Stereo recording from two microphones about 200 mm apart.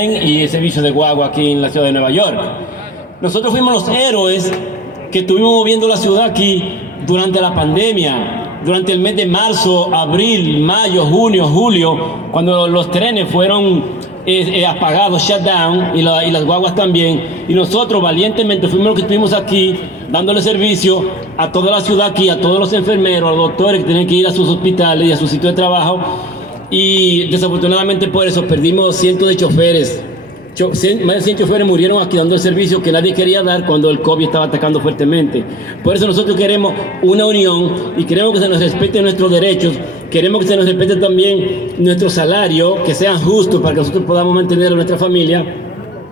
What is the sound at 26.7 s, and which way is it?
A man's voice, 35° left (ahead or behind).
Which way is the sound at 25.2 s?
35° left (ahead or behind).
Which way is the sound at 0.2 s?
45° left (ahead or behind).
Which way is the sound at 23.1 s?
35° left (ahead or behind).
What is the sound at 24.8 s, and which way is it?
A man's voice, 50° left (ahead or behind).